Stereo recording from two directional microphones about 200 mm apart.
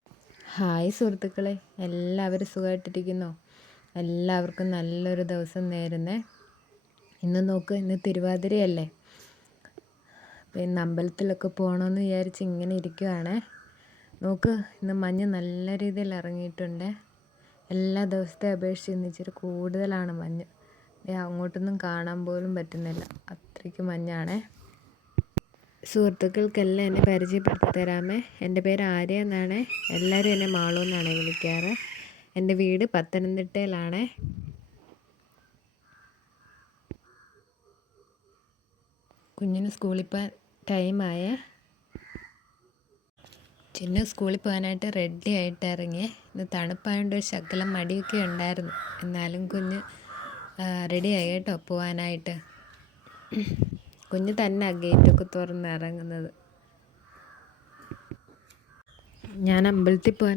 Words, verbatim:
Hi സുഹൃത്തുക്കളെ, എല്ലാവരും സുഖമായിട്ടിരിക്കുന്നോ? എല്ലാവർക്കും നല്ലൊരു ദിവസം നേരുന്നേ. ഇന്ന് നോക്ക്, ഇന്ന് തിരുവാതിരയല്ലേ. പിന്നെ അമ്പലത്തിലൊക്കെ പോകണമെന്ന് വിചാരിച്ച് ഇങ്ങനെ ഇരിക്കുവാണേ. നോക്ക്, ഇന്ന് മഞ്ഞ് നല്ല രീതിയിൽ ഇറങ്ങിയിട്ടുണ്ട്. എല്ലാ ദിവസത്തെ അപേക്ഷിച്ച് ഇന്ന് ഇച്ചിരി കൂടുതലാണ് മഞ്ഞ്. അങ്ങോട്ടൊന്നും കാണാൻ പോലും പറ്റുന്നില്ല, അത്രയ്ക്ക് മഞ്ഞാണേ. സുഹൃത്തുക്കൾക്കെല്ലാം എന്നെ പരിചയപ്പെടുത്തി തരാമേ. എൻ്റെ പേര് ആര്യ എന്നാണ്. എല്ലാവരും എന്നെ മാളു എന്നാണ് വിളിക്കാറ്. എൻ്റെ വീട് പത്തനംതിട്ടയിലാണേ. കുഞ്ഞിന് സ്കൂളിൽ പോകാൻ ടൈമായേ. ചിന്നു സ്കൂളിൽ പോകാനായിട്ട് റെഡി ആയിട്ട് ഇറങ്ങി. ഇന്ന് തണുപ്പായതുകൊണ്ട് ഒരു ശകലം മടിയൊക്കെ ഉണ്ടായിരുന്നു, എന്നാലും കുഞ്ഞ് റെഡിയായി കേട്ടോ പോകാനായിട്ട്. കുഞ്ഞ് തന്നെ ഗേറ്റൊക്കെ തുറന്ന് ഇറങ്ങുന്നത്. ഞാൻ അമ്പലത്തിൽ പോകാൻ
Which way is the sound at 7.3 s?
10° left (ahead or behind).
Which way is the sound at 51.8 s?
20° left (ahead or behind).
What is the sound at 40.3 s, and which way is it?
Speech, 30° left (ahead or behind).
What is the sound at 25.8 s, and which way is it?
Speech, 60° left (ahead or behind).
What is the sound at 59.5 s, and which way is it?
Speech, 55° left (ahead or behind).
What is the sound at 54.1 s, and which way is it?
A woman's voice, 30° left (ahead or behind).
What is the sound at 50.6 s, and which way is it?
A woman's voice, 15° left (ahead or behind).